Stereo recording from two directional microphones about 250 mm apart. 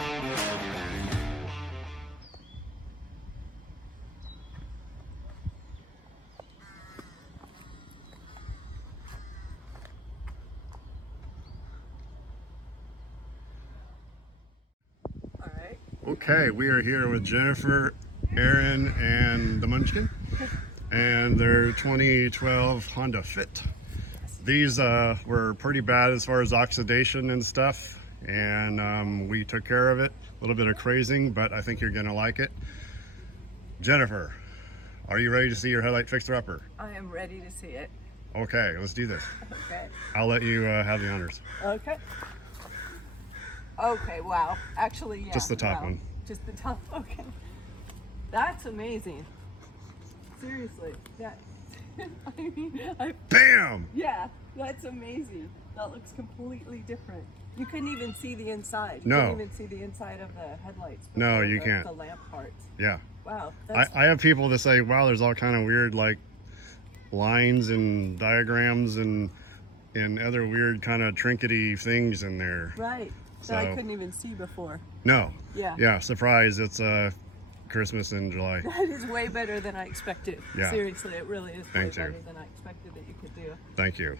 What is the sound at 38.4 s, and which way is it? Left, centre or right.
Speech, centre.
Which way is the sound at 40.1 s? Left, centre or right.
Centre.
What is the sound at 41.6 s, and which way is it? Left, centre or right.
A woman's voice, centre.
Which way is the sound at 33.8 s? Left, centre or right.
Centre.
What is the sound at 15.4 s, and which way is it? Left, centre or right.
Speech, centre.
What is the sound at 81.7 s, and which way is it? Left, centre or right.
Speech, centre.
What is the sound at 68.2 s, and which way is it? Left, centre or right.
Speech, centre.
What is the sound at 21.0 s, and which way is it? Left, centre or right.
Speech, centre.